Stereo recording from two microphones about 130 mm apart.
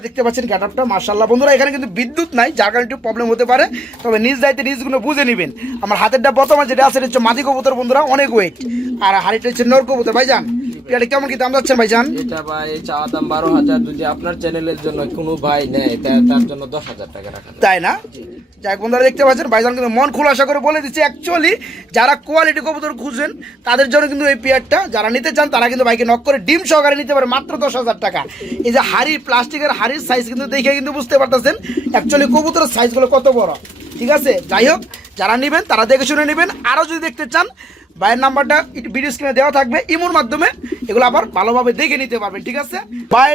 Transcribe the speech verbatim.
দেখতে পাচ্ছেন গেটআপটা মাশাআল্লাহ। বন্ধুরা এখানে কিন্তু বিদ্যুৎ নাই, যার কারণে একটু প্রবলেম হতে পারে, তবে নিজ দায়িত্বে নিজগুলো বুঝে নেবেন। আমার হাতেরটা বর্তমান যেটা আছে হচ্ছে মাদি কবুতর বন্ধুরা, অনেক ওয়েট, আর হাড়িটা হচ্ছে নর কবুতর। ভাইজান এটা কেমন কি দাম যাচ্ছেন ভাইজান? এটা ভাই চাওয়া দাম বারো হাজার, যদি আপনার চ্যানেলের জন্য কোনো ভাই নেয় তার জন্য দশ হাজার টাকা রাখা, তাই না? যাই বন্ধুরা দেখতে পাচ্ছেন ভাইজান কিন্তু মন খোলাসা করে বলে দিচ্ছে। অ্যাকচুয়ালি যারা কোয়ালিটি কবুতর খুঁজছেন তাদের জন্য কিন্তু এই পেয়ারটা, যারা নিতে চান তারা কিন্তু ভাইকে নক করে ডিম সহকারে নিতে পারে মাত্র দশ হাজার টাকা। এই যে হাড়ি, প্লাস্টিকের হাড়ির সাইজ কিন্তু দেখে কিন্তু বুঝতে পারতেছেন অ্যাকচুয়ালি কবুতরের সাইজগুলো কত বড়, ঠিক আছে? যাই হোক, যারা নেবেন তারা দেখে শুনে নেবেন। আরও যদি দেখতে চান ভাইয়ের নাম্বারটা ভিডিও স্ক্রিনে দেওয়া থাকবে, ইমোর মাধ্যমে এগুলো আবার ভালোভাবে দেখে নিতে পারবেন, ঠিক আছে? ভাই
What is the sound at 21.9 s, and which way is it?
A man's voice, centre (ahead or behind).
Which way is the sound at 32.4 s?
30° right (ahead or behind).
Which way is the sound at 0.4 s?
25° right (ahead or behind).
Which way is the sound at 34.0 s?
15° right (ahead or behind).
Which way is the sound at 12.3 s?
30° right (ahead or behind).